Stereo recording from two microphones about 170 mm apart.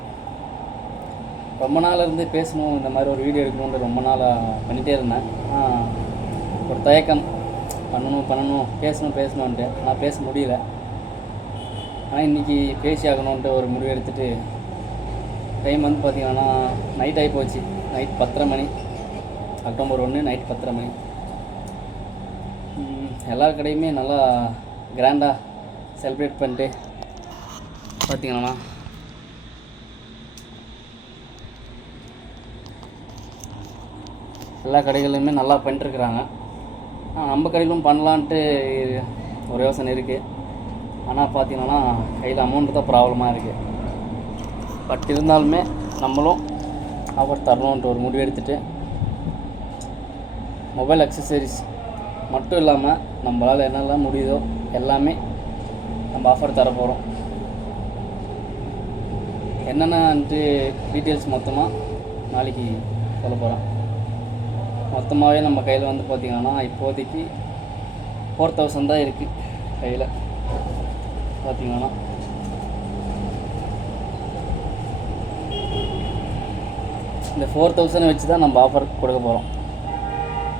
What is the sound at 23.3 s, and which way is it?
Speech, 10° left (ahead or behind).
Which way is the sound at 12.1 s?
10° left (ahead or behind).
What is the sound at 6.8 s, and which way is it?
A man's voice, 15° left (ahead or behind).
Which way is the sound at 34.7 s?
20° left (ahead or behind).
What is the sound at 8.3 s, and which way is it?
A man's voice, 15° left (ahead or behind).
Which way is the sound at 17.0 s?
10° left (ahead or behind).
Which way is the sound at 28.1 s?
5° left (ahead or behind).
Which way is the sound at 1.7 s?
15° left (ahead or behind).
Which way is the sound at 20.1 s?
10° left (ahead or behind).